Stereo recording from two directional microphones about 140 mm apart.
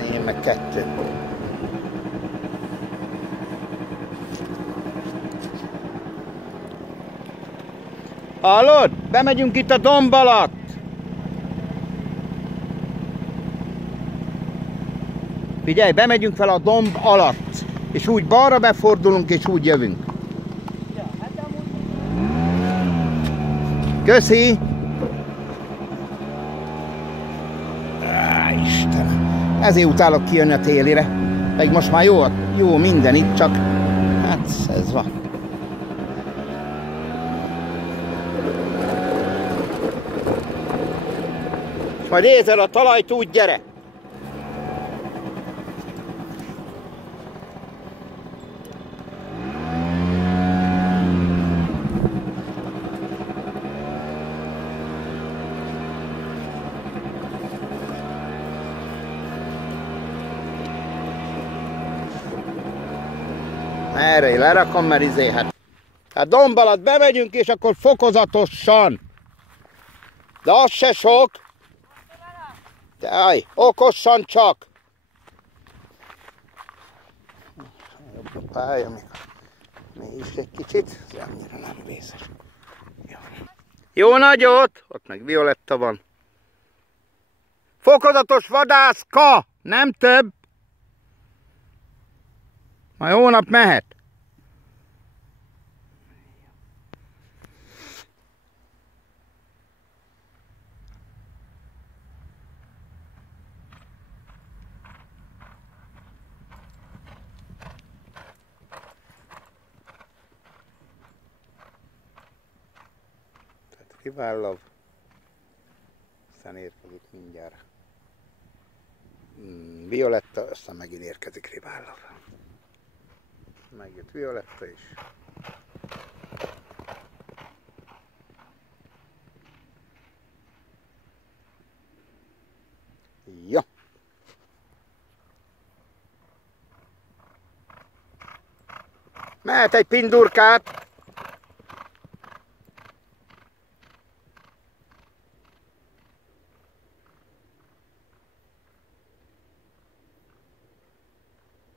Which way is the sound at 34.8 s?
35° left (ahead or behind).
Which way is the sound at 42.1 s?
35° left (ahead or behind).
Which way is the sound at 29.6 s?
30° left (ahead or behind).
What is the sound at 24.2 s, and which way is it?
Speech, 20° left (ahead or behind).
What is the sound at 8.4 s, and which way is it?
Speech, 15° left (ahead or behind).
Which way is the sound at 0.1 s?
35° left (ahead or behind).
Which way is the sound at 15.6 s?
15° left (ahead or behind).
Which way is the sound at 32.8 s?
20° left (ahead or behind).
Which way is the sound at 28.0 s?
35° left (ahead or behind).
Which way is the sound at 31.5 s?
30° left (ahead or behind).